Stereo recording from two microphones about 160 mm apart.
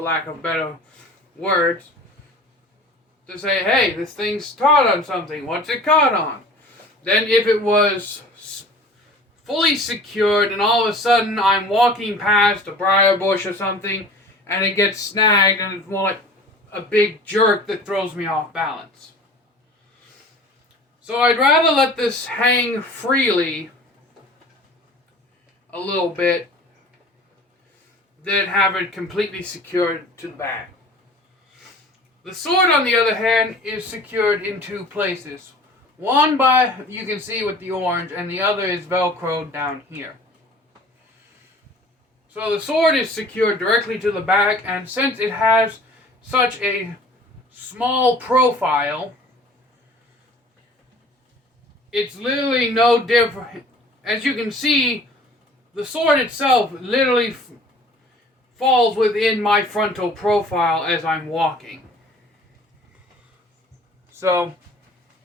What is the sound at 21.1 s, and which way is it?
Speech, 5° right (ahead or behind).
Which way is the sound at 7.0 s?
5° left (ahead or behind).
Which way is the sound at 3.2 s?
5° left (ahead or behind).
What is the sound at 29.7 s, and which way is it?
Speech, 15° left (ahead or behind).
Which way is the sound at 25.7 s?
10° left (ahead or behind).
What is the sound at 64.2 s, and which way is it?
Speech, 20° right (ahead or behind).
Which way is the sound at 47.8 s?
10° right (ahead or behind).